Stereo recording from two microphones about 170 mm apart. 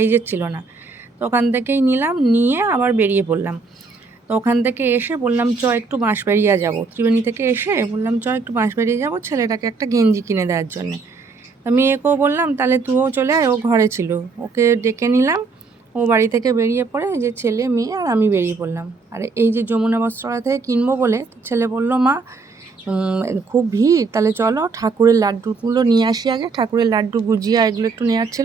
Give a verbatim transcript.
সাইজের ছিল না। তো ওখান থেকেই নিলাম, নিয়ে আবার বেরিয়ে পড়লাম। তো ওখান থেকে এসে বললাম চ একটু বাঁশবাড়িয়া যাব, ত্রিবেণী থেকে এসে বললাম চ একটু বাঁশবাড়িয়া যাব ছেলেটাকে একটা গেঞ্জি কিনে দেওয়ার জন্যে। তা মেয়েকেও বললাম তাহলে তুইও চলে আয়, ও ঘরে ছিল, ওকে ডেকে নিলাম। ও বাড়ি থেকে বেরিয়ে পড়ে যে ছেলে মেয়ে আর আমি বেরিয়ে পড়লাম। আর এই যে যমুনা বস্ত্রালয় থেকে কিনবো বলে ছেলে বলল মা খুব ভিড়, তাহলে চলো ঠাকুরের লাড্ডুগুলো নিয়ে আসি আগে, ঠাকুরের লাড্ডু গুজিয়া এগুলো একটু নেওয়ার ছিল।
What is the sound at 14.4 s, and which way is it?
A woman's voice, 15° right (ahead or behind).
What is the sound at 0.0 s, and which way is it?
Speech, 10° right (ahead or behind).